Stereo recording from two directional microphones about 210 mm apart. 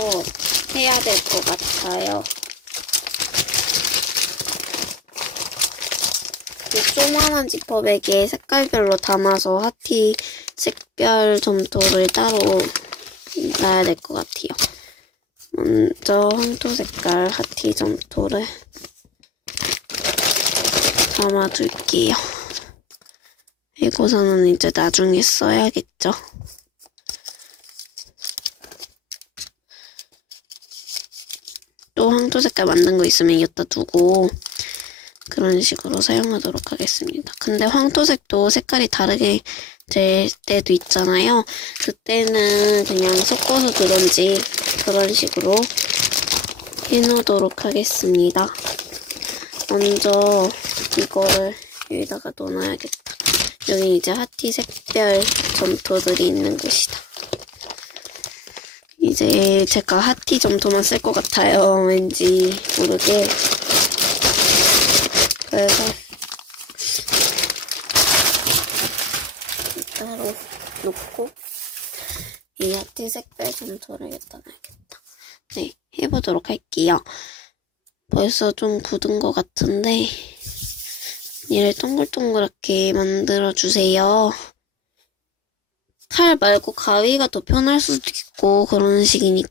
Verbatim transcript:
해야 될 것 같아요. 이 조그만한 지퍼백에 색깔별로 담아서 하티 색별 점토를 따로 놔야 될 것 같아요. 먼저 황토 색깔 하티 점토를 담아둘게요. 이고서는 이제 나중에 써야겠죠. 또 황토 색깔 만든 거 있으면 이따 두고 그런 식으로 사용하도록 하겠습니다. 근데 황토색도 색깔이 다르게 될 때도 있잖아요. 그때는 그냥 섞어서 두던지 그런 식으로 해놓도록 하겠습니다. 먼저 이거를 여기다가 넣어놔야겠다. 여기 이제 하티 색별 점토들이 있는 곳이다. 이제 제가 하티 점토만 쓸 것 같아요. 왠지 모르게. 그래서 따로 놓고 이 하티 색별 점토를 여기다 놔야겠다. 네, 해보도록 할게요. 벌써 좀 굳은 것 같은데 얘를 동글동글하게 만들어주세요. 칼 말고 가위가 더 편할 수도 있고 그런 식이니까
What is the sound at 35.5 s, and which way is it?
Speech, 40° left (ahead or behind).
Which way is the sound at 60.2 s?
30° left (ahead or behind).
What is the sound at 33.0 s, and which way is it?
Speech, 35° left (ahead or behind).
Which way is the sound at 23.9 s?
40° left (ahead or behind).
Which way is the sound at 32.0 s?
40° left (ahead or behind).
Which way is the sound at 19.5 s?
40° left (ahead or behind).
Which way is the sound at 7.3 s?
15° left (ahead or behind).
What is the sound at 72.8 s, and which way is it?
Speech, 20° right (ahead or behind).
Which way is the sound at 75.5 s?
25° left (ahead or behind).